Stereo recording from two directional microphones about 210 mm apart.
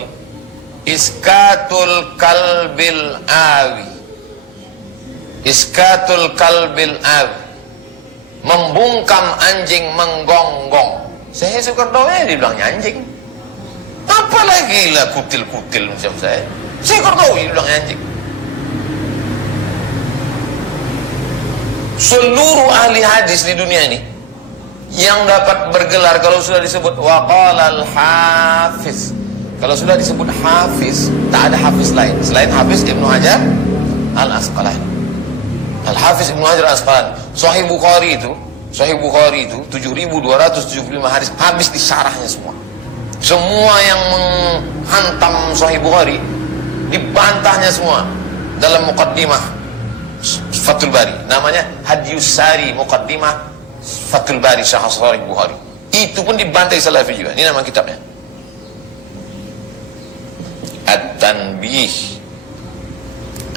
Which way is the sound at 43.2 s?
50° right (ahead or behind).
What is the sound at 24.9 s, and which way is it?
A man's voice, 50° right (ahead or behind).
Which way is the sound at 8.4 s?
50° right (ahead or behind).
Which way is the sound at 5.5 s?
50° right (ahead or behind).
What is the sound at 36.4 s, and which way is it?
A man's voice, 50° right (ahead or behind).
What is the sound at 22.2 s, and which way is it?
A man's voice, 50° right (ahead or behind).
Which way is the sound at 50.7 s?
50° right (ahead or behind).